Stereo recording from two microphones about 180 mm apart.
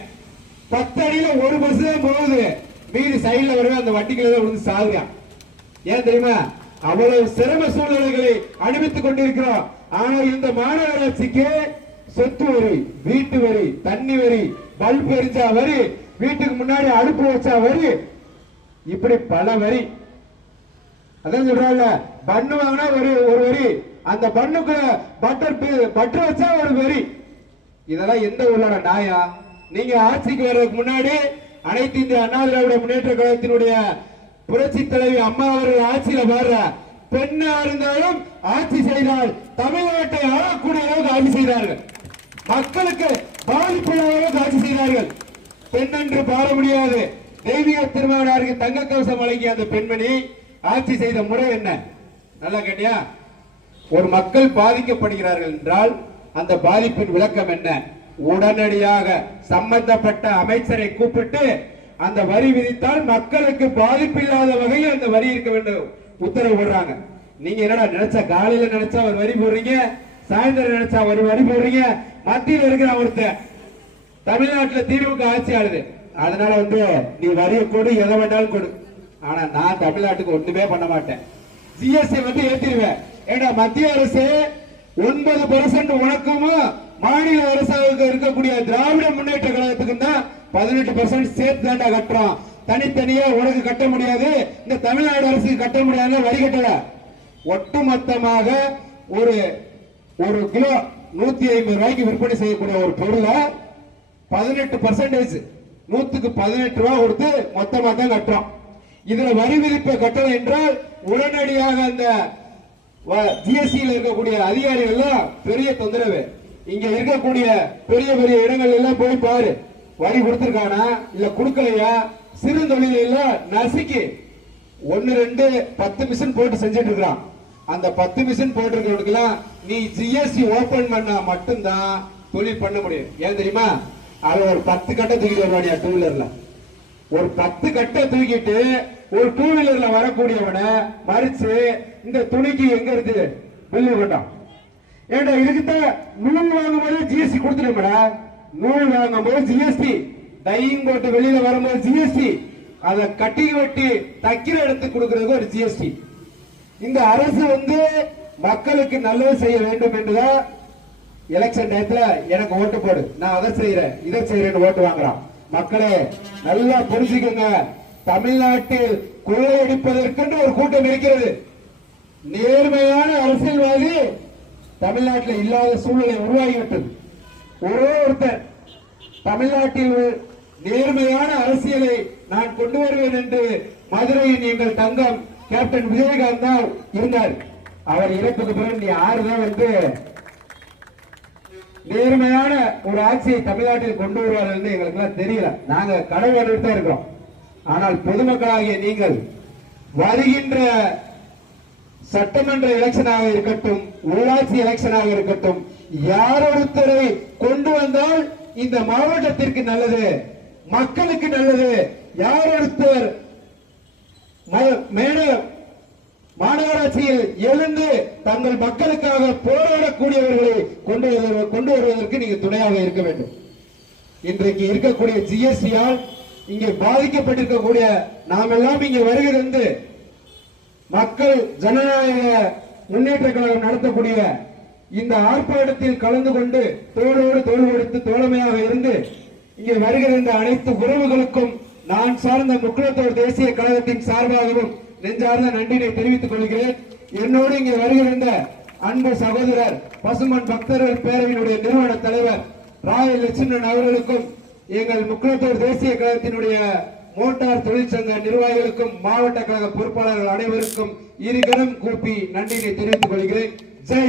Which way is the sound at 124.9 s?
60° right (ahead or behind).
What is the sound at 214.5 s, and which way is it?
A man's voice, 60° right (ahead or behind).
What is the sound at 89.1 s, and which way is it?
A man's voice, 65° right (ahead or behind).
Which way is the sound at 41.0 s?
50° right (ahead or behind).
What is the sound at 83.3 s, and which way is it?
A man's voice, 45° right (ahead or behind).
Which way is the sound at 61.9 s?
55° right (ahead or behind).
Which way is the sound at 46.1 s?
55° right (ahead or behind).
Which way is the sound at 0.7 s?
45° right (ahead or behind).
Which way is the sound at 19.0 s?
70° right (ahead or behind).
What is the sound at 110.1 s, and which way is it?
Speech, 60° right (ahead or behind).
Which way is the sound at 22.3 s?
90° right.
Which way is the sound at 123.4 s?
40° right (ahead or behind).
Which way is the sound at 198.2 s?
55° right (ahead or behind).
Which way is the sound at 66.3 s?
55° right (ahead or behind).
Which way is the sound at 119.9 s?
50° right (ahead or behind).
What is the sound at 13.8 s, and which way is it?
A man's voice, 55° right (ahead or behind).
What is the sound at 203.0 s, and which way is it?
A man's voice, 50° right (ahead or behind).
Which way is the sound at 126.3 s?
40° right (ahead or behind).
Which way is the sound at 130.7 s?
55° right (ahead or behind).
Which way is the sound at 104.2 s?
55° right (ahead or behind).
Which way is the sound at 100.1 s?
50° right (ahead or behind).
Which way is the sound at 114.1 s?
55° right (ahead or behind).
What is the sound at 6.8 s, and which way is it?
A man's voice, 65° right (ahead or behind).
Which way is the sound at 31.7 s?
70° right (ahead or behind).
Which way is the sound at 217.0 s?
60° right (ahead or behind).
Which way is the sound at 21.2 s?
90° right.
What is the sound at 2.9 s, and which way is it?
A man's voice, 55° right (ahead or behind).